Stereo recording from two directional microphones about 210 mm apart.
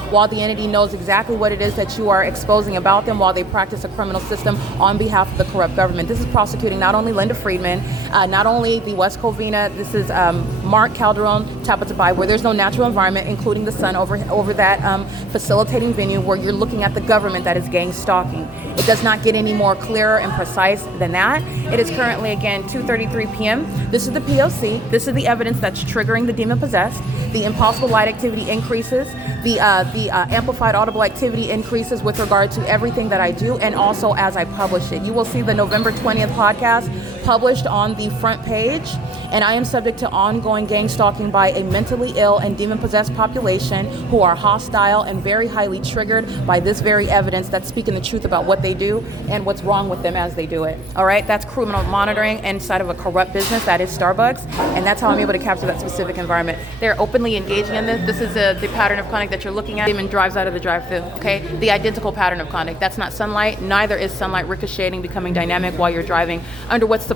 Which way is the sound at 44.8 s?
20° right (ahead or behind).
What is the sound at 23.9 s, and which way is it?
Speech, 15° right (ahead or behind).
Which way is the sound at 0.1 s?
20° right (ahead or behind).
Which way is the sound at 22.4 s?
10° right (ahead or behind).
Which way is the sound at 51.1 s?
Centre (ahead or behind).